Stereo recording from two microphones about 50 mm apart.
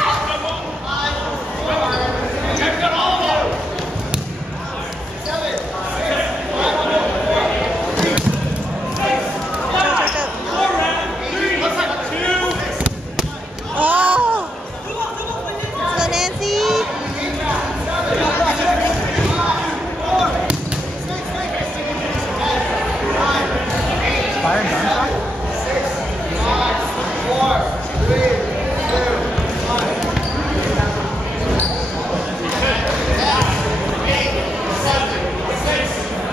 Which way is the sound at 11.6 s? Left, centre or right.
Centre.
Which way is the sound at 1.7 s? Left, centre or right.
Centre.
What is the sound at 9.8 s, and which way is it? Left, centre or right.
Basketball bounce, right.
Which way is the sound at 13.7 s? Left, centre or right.
Right.